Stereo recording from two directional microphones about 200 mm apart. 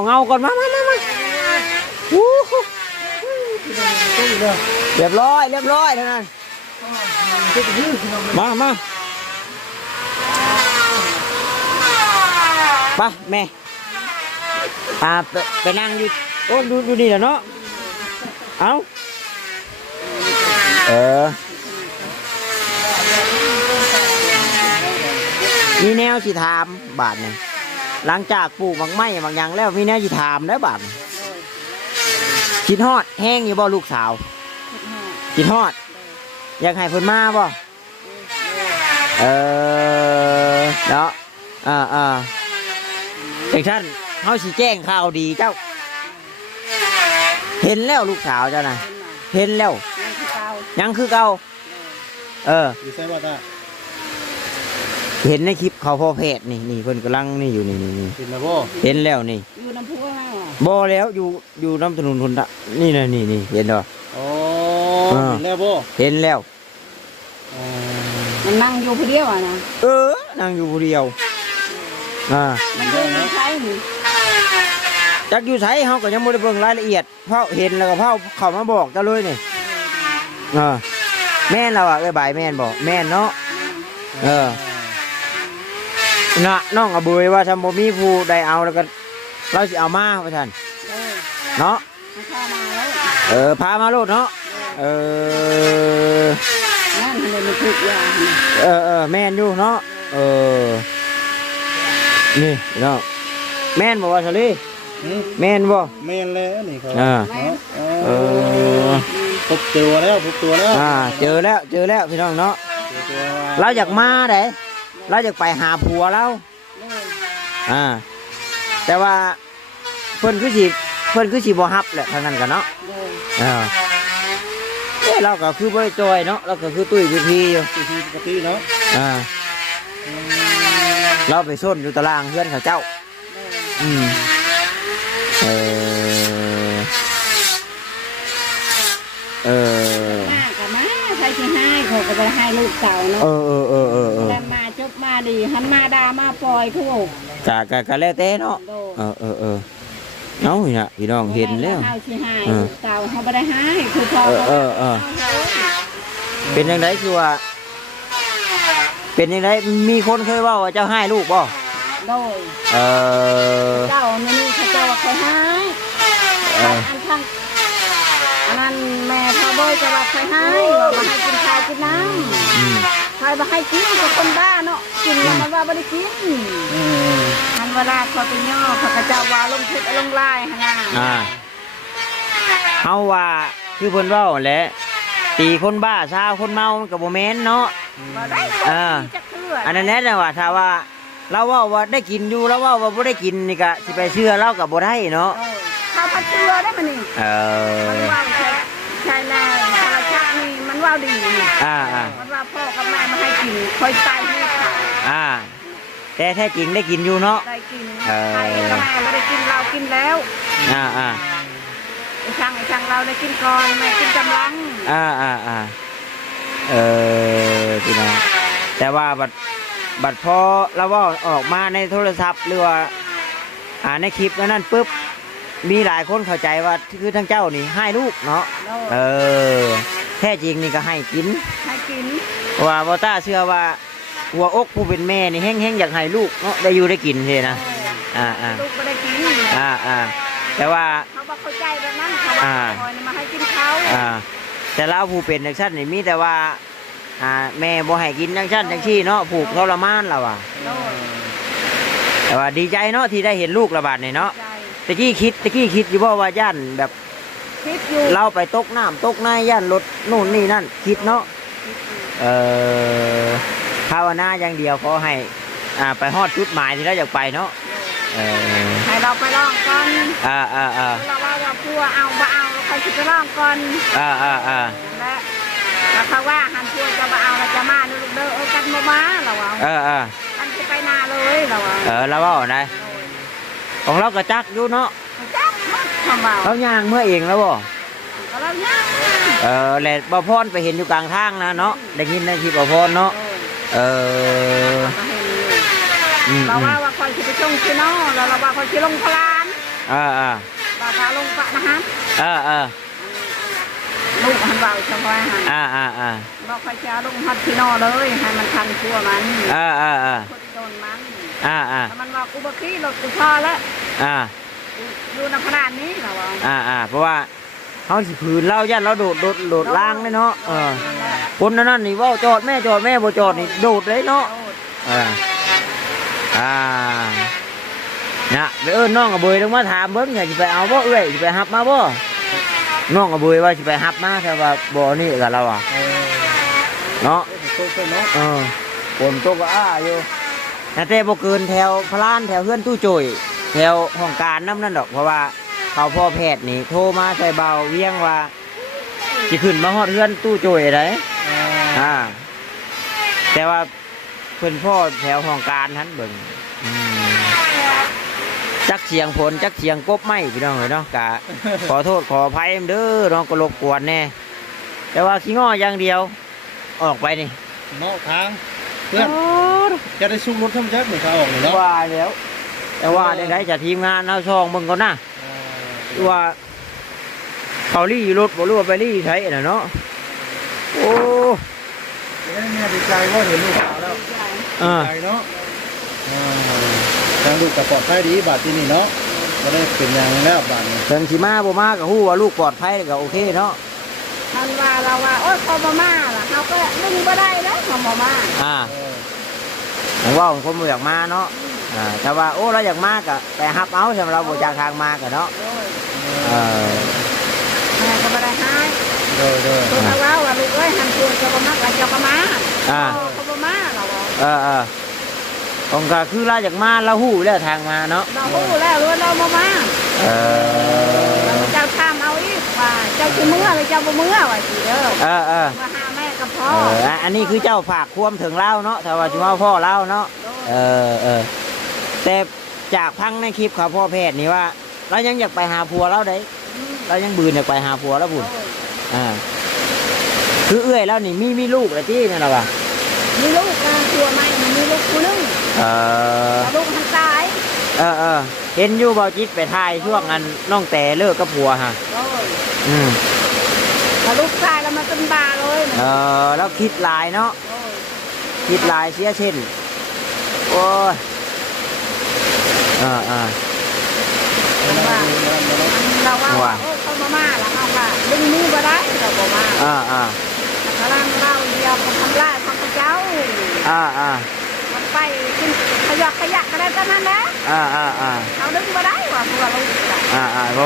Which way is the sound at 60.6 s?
30° left (ahead or behind).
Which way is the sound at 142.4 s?
30° right (ahead or behind).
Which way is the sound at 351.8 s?
15° left (ahead or behind).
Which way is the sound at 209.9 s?
15° right (ahead or behind).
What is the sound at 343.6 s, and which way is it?
Speech, centre (ahead or behind).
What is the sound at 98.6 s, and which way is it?
Speech, 20° left (ahead or behind).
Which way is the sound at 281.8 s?
5° left (ahead or behind).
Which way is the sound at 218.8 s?
15° left (ahead or behind).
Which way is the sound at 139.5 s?
30° left (ahead or behind).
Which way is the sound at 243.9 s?
10° left (ahead or behind).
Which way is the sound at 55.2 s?
10° left (ahead or behind).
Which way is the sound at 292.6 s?
20° right (ahead or behind).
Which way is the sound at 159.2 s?
10° left (ahead or behind).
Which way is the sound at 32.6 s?
15° left (ahead or behind).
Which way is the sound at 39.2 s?
20° left (ahead or behind).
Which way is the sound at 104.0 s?
5° right (ahead or behind).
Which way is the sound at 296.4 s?
5° right (ahead or behind).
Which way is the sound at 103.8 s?
10° left (ahead or behind).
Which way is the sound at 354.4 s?
25° left (ahead or behind).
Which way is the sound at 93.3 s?
25° left (ahead or behind).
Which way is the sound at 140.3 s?
35° right (ahead or behind).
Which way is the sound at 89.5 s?
20° left (ahead or behind).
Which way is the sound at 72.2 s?
15° left (ahead or behind).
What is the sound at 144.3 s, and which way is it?
Speech, 30° right (ahead or behind).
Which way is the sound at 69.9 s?
30° left (ahead or behind).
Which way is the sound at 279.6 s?
5° left (ahead or behind).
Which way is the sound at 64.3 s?
25° right (ahead or behind).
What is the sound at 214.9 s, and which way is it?
Speech, 10° left (ahead or behind).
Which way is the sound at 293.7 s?
5° left (ahead or behind).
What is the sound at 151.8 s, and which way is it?
Speech, 35° right (ahead or behind).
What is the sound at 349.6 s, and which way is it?
Speech, 5° right (ahead or behind).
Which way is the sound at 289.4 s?
10° left (ahead or behind).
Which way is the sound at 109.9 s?
30° right (ahead or behind).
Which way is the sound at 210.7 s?
10° left (ahead or behind).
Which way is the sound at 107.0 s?
5° left (ahead or behind).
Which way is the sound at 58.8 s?
30° left (ahead or behind).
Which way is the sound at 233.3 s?
20° left (ahead or behind).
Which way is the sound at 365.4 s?
5° left (ahead or behind).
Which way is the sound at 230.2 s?
15° left (ahead or behind).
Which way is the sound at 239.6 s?
10° left (ahead or behind).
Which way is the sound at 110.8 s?
10° left (ahead or behind).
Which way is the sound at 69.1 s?
25° right (ahead or behind).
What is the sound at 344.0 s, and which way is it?
Speech, 15° left (ahead or behind).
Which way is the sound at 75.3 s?
30° left (ahead or behind).